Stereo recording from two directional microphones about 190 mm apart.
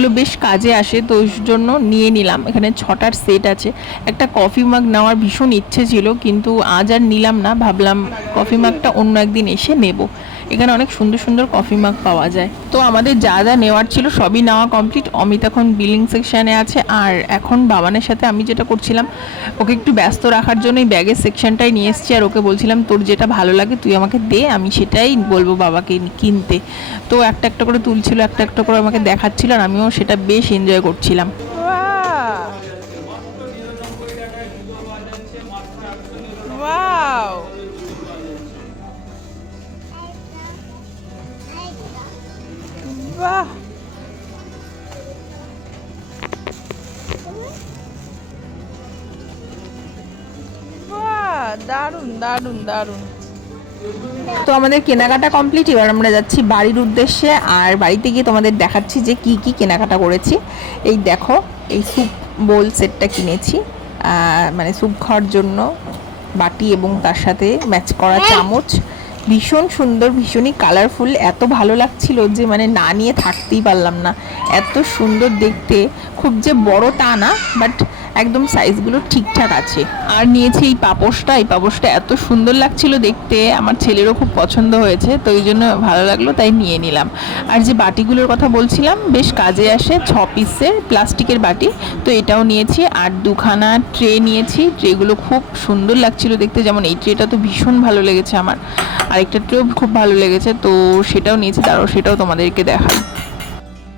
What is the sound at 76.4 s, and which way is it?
Speech, 45° left (ahead or behind).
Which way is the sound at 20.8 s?
50° left (ahead or behind).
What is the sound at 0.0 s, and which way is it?
Speech, 50° left (ahead or behind).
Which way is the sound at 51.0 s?
5° right (ahead or behind).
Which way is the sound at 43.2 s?
10° right (ahead or behind).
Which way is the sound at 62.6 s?
45° left (ahead or behind).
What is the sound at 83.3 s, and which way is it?
Speech, 50° left (ahead or behind).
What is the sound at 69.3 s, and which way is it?
Speech, 40° left (ahead or behind).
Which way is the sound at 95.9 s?
50° left (ahead or behind).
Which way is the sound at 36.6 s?
5° right (ahead or behind).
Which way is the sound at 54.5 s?
35° left (ahead or behind).